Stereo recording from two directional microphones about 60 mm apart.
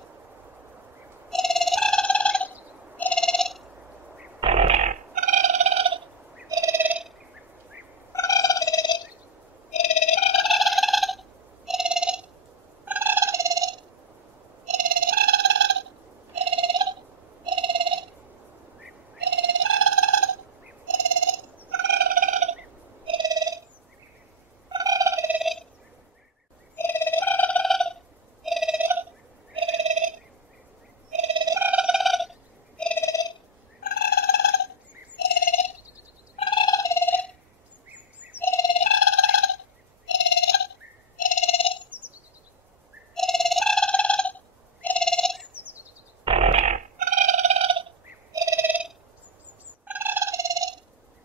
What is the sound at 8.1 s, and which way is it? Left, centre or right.
Purr, left.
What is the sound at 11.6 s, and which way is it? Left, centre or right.
Telephone bell ringing, centre.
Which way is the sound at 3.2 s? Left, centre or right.
Centre.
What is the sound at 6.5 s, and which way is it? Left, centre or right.
Telephone bell ringing, right.